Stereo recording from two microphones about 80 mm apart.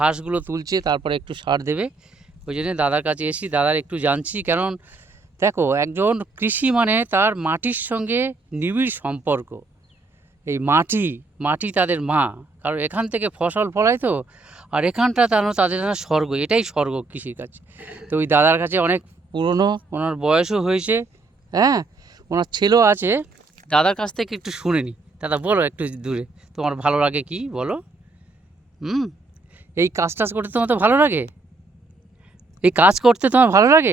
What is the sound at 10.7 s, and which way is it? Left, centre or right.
Speech, right.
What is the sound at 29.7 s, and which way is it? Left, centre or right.
Speech, right.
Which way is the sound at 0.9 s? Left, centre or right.
Right.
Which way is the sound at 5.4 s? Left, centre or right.
Right.